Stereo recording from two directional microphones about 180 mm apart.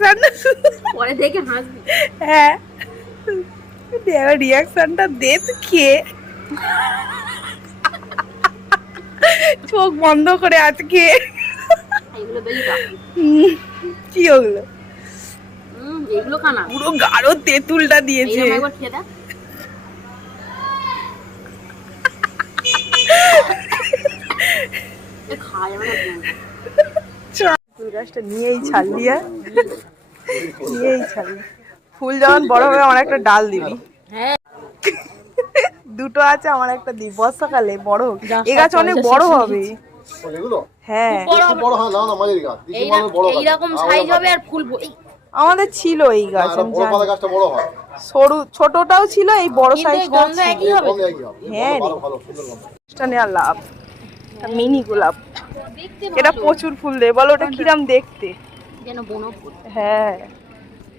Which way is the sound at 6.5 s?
20° right (ahead or behind).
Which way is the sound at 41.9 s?
5° right (ahead or behind).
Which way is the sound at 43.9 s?
70° right (ahead or behind).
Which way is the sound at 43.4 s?
80° right.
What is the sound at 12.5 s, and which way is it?
A woman's voice, 5° right (ahead or behind).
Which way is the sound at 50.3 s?
60° right (ahead or behind).